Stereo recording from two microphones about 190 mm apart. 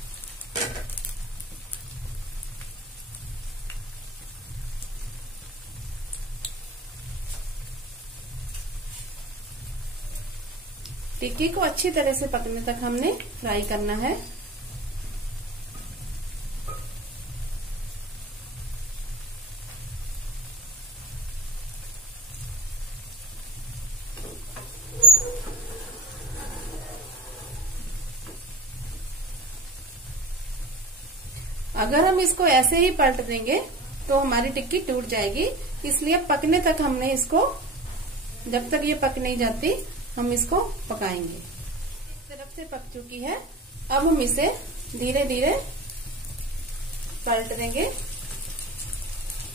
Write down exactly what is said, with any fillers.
टिक्की को अच्छी तरह से पकने तक हमने फ्राई करना है। अगर हम इसको ऐसे ही पलट देंगे तो हमारी टिक्की टूट जाएगी, इसलिए पकने तक हमने इसको, जब तक ये पक नहीं जाती हम इसको पकाएंगे। इस तरफ से पक चुकी है, अब हम इसे धीरे धीरे पलट देंगे।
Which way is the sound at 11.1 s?
55° right (ahead or behind).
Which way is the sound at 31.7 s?
50° right (ahead or behind).